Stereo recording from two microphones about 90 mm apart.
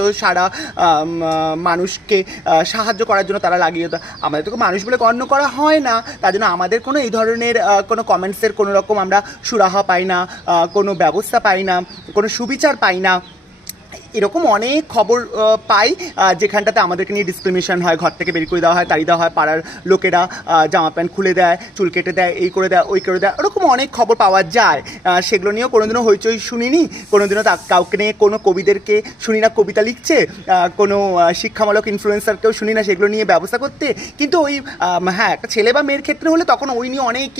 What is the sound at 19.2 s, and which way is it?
A man's voice, 40° right (ahead or behind).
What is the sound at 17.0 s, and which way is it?
Speech, 35° right (ahead or behind).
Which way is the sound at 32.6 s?
30° right (ahead or behind).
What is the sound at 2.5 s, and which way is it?
Speech, 55° right (ahead or behind).